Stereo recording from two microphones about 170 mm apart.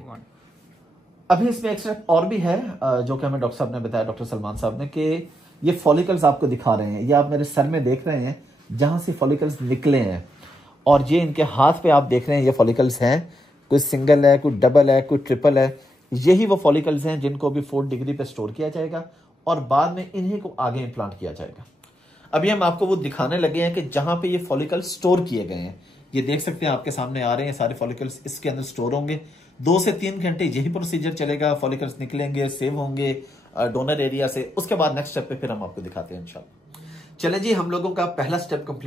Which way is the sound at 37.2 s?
Centre (ahead or behind).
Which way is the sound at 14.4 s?
25° left (ahead or behind).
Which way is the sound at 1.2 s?
5° right (ahead or behind).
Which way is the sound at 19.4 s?
5° left (ahead or behind).